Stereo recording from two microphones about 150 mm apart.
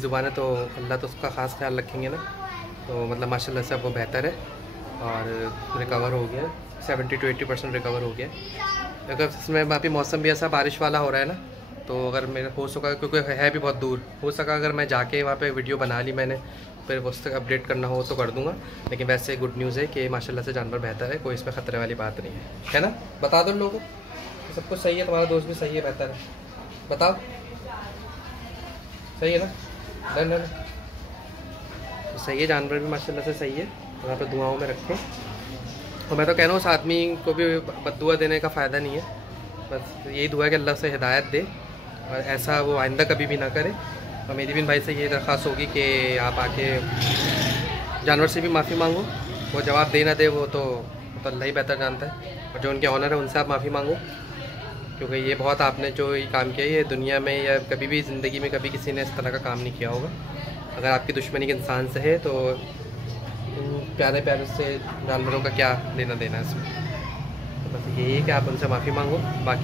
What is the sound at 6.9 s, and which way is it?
A man's voice, 5° left (ahead or behind).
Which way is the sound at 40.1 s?
10° right (ahead or behind).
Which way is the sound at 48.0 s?
5° right (ahead or behind).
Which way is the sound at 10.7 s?
Centre (ahead or behind).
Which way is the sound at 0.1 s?
Centre (ahead or behind).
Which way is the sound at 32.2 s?
5° right (ahead or behind).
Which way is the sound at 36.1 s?
10° right (ahead or behind).